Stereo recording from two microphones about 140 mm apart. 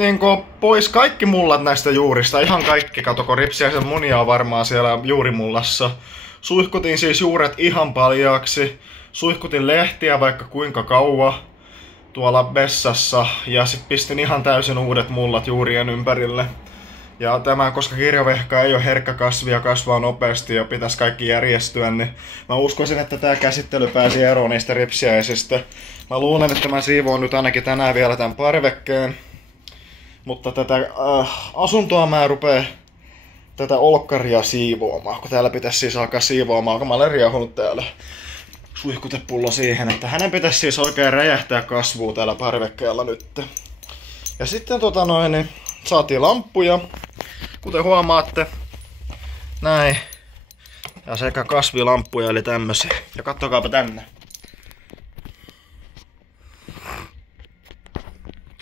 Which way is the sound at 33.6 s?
20° left (ahead or behind).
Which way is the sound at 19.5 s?
15° left (ahead or behind).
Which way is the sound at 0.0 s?
10° left (ahead or behind).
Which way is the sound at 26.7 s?
10° right (ahead or behind).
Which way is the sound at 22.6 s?
35° left (ahead or behind).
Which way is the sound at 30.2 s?
15° left (ahead or behind).